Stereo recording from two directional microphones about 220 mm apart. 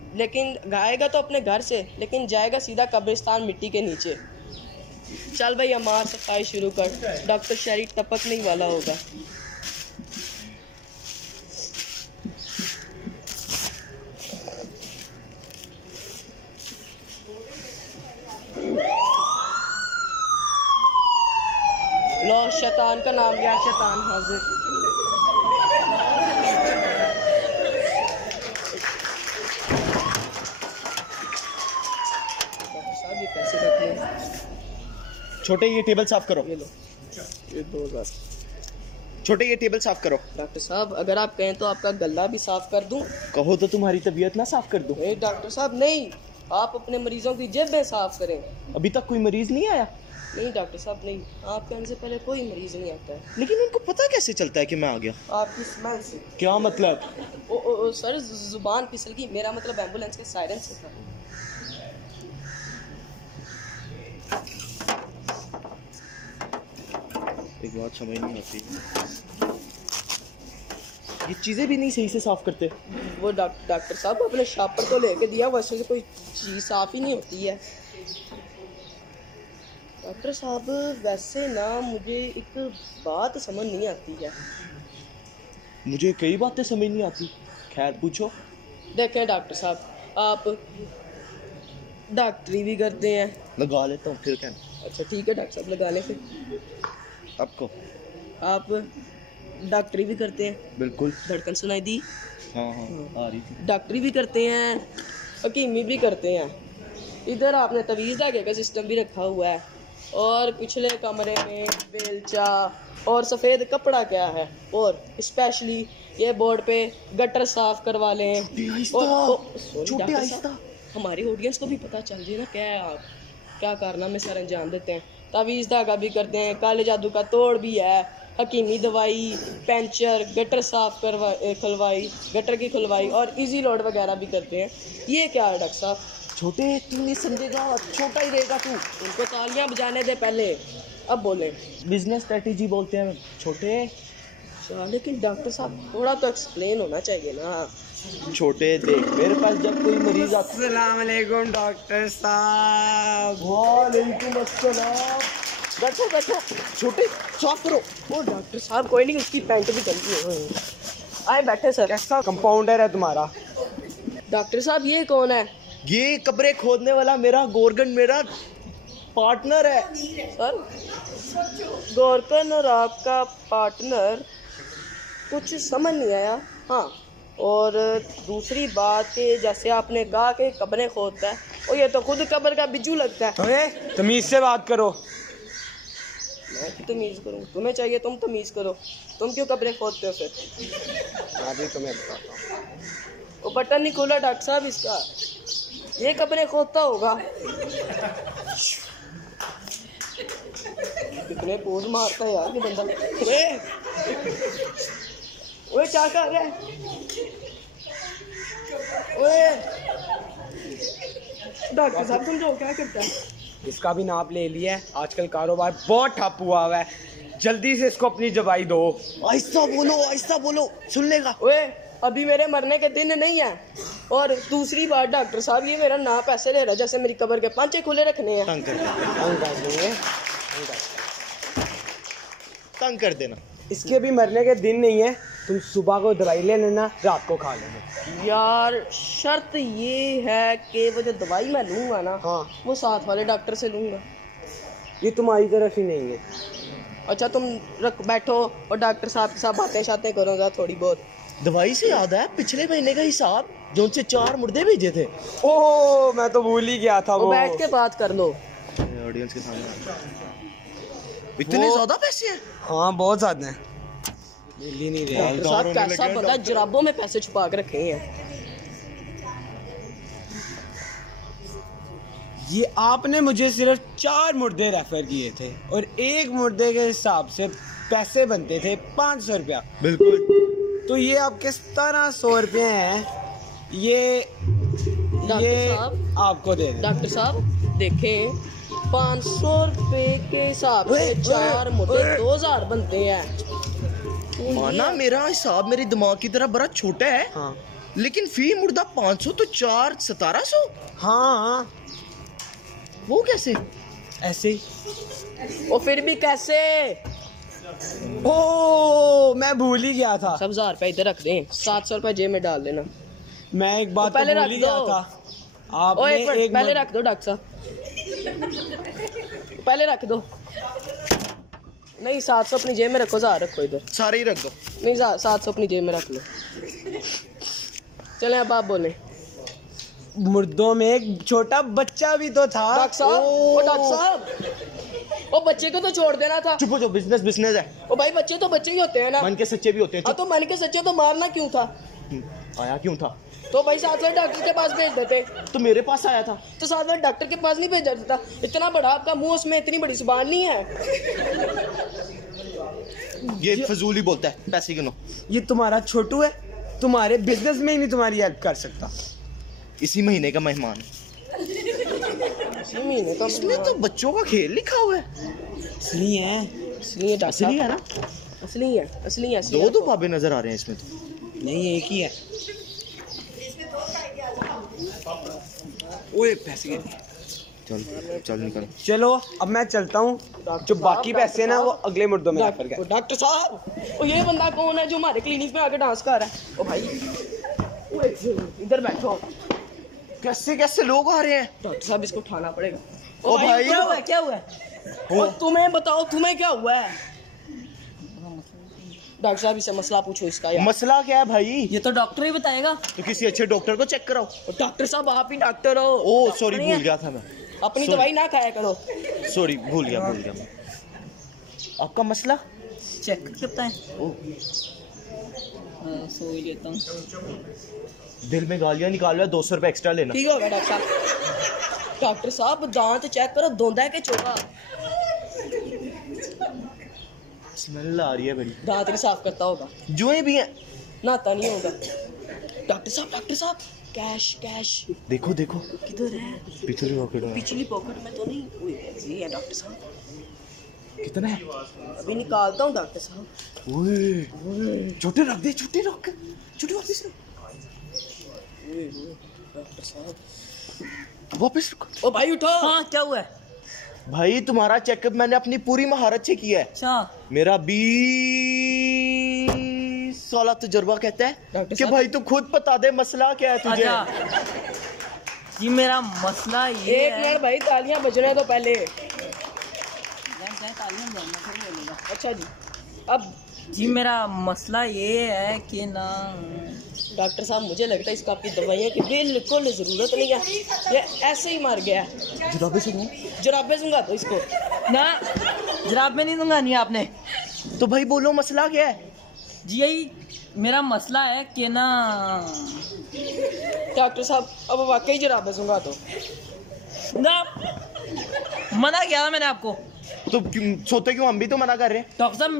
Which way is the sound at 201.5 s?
15° left (ahead or behind).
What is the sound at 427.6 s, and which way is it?
Speech, 40° left (ahead or behind).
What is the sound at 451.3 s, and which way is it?
Speech, 40° left (ahead or behind).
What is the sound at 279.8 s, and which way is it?
Speech, 40° left (ahead or behind).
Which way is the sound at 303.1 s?
40° left (ahead or behind).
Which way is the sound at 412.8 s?
15° left (ahead or behind).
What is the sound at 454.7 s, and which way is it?
Speech, 35° left (ahead or behind).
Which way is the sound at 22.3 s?
30° left (ahead or behind).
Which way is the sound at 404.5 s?
30° left (ahead or behind).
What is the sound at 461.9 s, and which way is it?
Speech, 40° left (ahead or behind).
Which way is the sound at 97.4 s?
35° left (ahead or behind).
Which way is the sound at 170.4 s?
10° left (ahead or behind).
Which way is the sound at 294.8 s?
40° left (ahead or behind).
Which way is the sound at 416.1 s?
25° left (ahead or behind).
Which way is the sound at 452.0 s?
25° left (ahead or behind).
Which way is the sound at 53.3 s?
40° left (ahead or behind).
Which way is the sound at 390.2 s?
45° left (ahead or behind).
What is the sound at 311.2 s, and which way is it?
A man's voice, 25° left (ahead or behind).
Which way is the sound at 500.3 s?
40° left (ahead or behind).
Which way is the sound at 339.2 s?
35° left (ahead or behind).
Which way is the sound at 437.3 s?
10° left (ahead or behind).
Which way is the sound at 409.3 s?
40° left (ahead or behind).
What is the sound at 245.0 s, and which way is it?
Speech, 10° right (ahead or behind).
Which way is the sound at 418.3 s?
40° left (ahead or behind).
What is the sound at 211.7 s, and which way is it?
Speech, 40° left (ahead or behind).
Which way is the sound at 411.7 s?
40° left (ahead or behind).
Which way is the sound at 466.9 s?
25° left (ahead or behind).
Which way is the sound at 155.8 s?
25° left (ahead or behind).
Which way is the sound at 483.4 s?
30° left (ahead or behind).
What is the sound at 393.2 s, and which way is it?
Speech, 30° left (ahead or behind).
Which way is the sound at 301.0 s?
20° left (ahead or behind).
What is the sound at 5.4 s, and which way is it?
A woman's voice, 30° left (ahead or behind).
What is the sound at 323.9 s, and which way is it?
Speech, 40° left (ahead or behind).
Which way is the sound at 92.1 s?
30° left (ahead or behind).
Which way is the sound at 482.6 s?
45° left (ahead or behind).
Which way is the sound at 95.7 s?
25° left (ahead or behind).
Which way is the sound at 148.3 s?
40° left (ahead or behind).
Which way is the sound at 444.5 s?
20° left (ahead or behind).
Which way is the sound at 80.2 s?
20° left (ahead or behind).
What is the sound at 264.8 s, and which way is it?
A man's voice, 25° left (ahead or behind).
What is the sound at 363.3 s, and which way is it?
Speech, 45° left (ahead or behind).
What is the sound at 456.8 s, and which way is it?
Speech, 15° left (ahead or behind).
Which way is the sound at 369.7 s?
40° left (ahead or behind).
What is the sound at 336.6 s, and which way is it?
Speech, 35° left (ahead or behind).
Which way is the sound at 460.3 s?
40° left (ahead or behind).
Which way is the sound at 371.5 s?
30° left (ahead or behind).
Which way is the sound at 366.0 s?
25° left (ahead or behind).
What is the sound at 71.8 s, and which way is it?
Speech, 35° left (ahead or behind).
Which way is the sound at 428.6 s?
25° left (ahead or behind).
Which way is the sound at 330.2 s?
15° left (ahead or behind).